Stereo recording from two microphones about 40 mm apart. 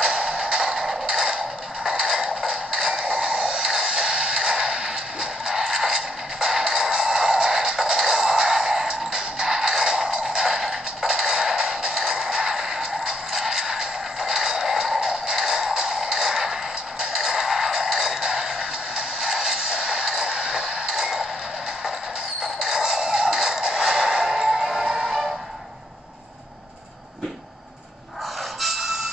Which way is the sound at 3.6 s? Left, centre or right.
Centre.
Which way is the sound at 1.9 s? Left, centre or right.
Right.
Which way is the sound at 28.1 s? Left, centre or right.
Centre.